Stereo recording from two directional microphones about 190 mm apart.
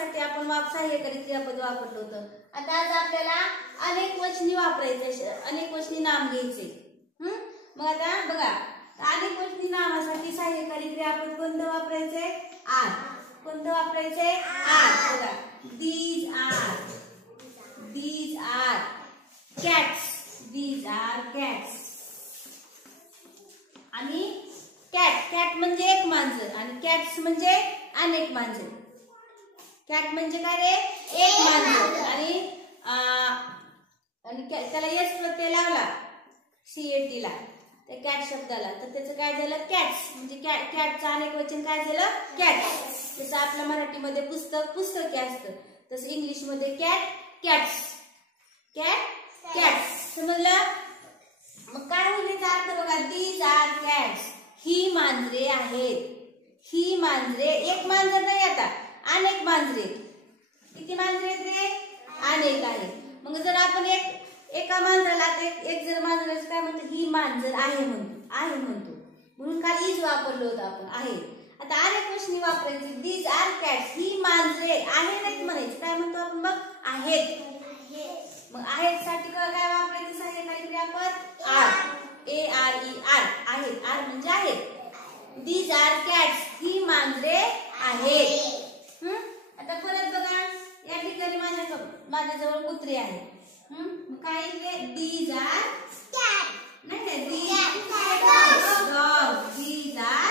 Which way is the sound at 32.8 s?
25° left (ahead or behind).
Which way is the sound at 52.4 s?
15° left (ahead or behind).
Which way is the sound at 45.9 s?
20° left (ahead or behind).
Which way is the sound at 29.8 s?
20° left (ahead or behind).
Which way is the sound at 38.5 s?
20° left (ahead or behind).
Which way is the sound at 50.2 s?
25° left (ahead or behind).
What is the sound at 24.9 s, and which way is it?
A child's voice, 25° left (ahead or behind).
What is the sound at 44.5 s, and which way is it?
A woman's voice, 20° left (ahead or behind).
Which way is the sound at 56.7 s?
20° left (ahead or behind).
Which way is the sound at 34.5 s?
20° left (ahead or behind).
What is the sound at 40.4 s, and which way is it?
A woman's voice, 20° left (ahead or behind).